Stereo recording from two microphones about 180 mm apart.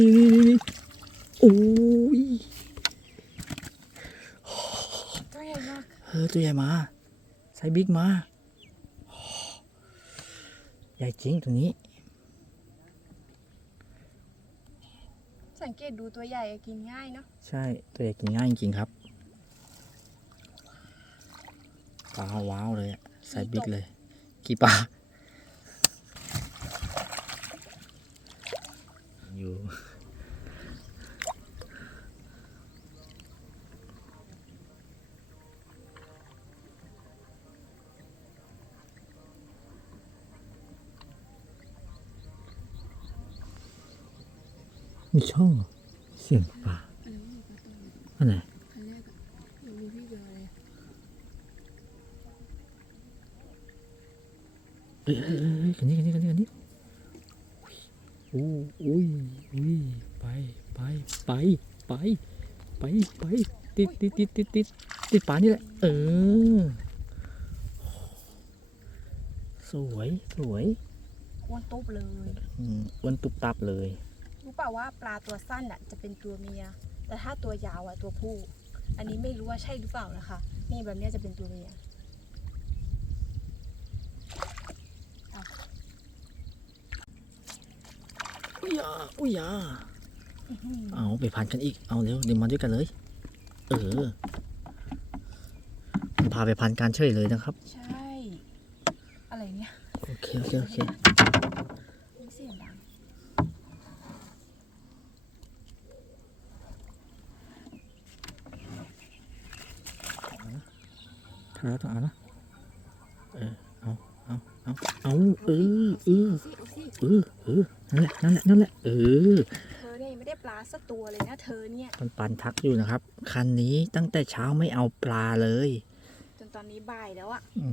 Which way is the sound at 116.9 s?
Centre (ahead or behind).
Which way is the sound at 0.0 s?
Centre (ahead or behind).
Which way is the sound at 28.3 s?
5° left (ahead or behind).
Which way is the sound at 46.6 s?
10° right (ahead or behind).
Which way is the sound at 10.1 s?
5° right (ahead or behind).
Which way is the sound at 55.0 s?
5° right (ahead or behind).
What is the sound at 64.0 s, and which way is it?
Speech, 10° right (ahead or behind).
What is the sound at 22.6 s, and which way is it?
Speech, centre (ahead or behind).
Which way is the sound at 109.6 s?
10° left (ahead or behind).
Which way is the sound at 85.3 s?
20° left (ahead or behind).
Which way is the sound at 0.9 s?
25° right (ahead or behind).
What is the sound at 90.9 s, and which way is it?
Speech, 5° right (ahead or behind).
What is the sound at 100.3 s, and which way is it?
Speech, 20° left (ahead or behind).